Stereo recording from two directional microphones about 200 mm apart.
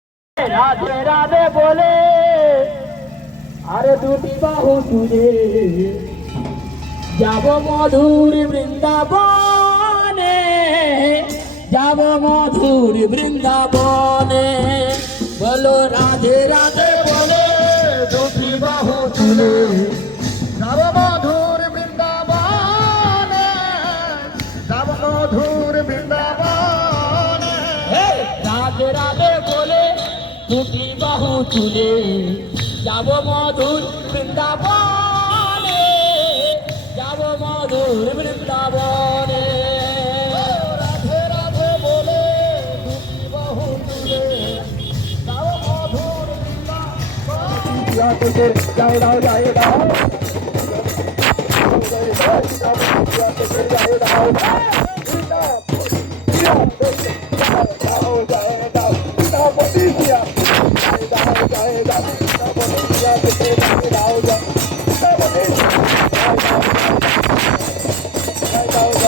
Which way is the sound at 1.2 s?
5° right (ahead or behind).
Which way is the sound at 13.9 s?
25° left (ahead or behind).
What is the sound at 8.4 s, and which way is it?
Music, 30° left (ahead or behind).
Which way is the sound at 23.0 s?
25° left (ahead or behind).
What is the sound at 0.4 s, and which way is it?
Speech, 5° right (ahead or behind).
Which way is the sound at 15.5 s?
35° left (ahead or behind).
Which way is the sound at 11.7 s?
40° left (ahead or behind).